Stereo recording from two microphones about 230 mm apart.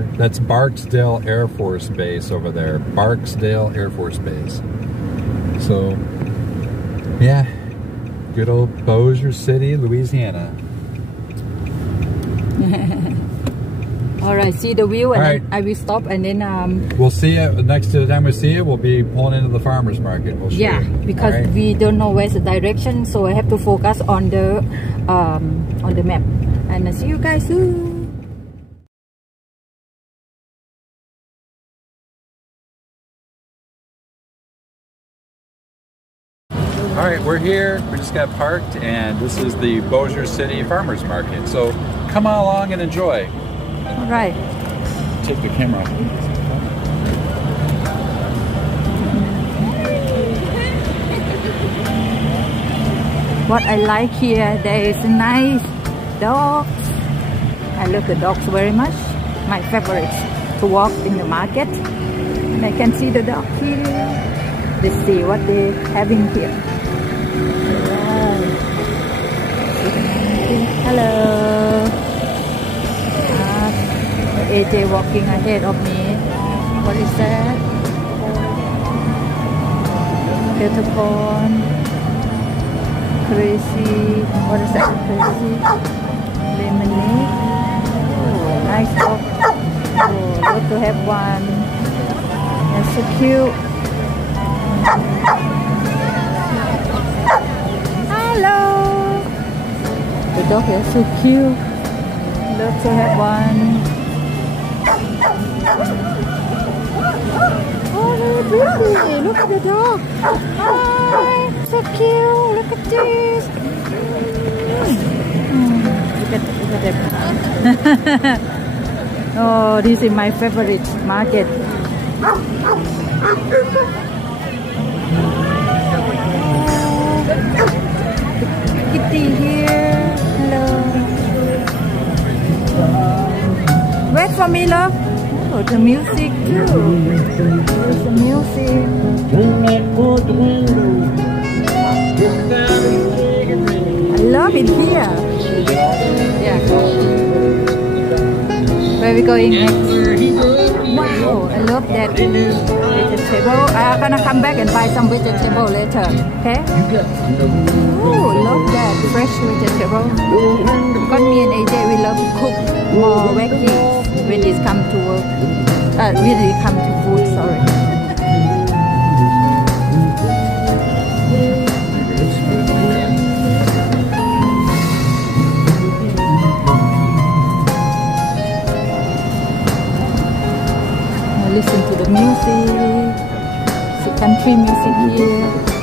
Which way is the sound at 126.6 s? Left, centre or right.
Centre.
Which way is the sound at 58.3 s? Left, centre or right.
Centre.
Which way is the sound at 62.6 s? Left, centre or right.
Centre.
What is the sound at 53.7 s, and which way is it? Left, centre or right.
A woman's voice, centre.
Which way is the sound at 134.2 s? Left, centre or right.
Centre.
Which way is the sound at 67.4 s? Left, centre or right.
Left.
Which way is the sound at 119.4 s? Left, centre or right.
Centre.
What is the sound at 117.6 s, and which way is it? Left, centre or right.
Speech, centre.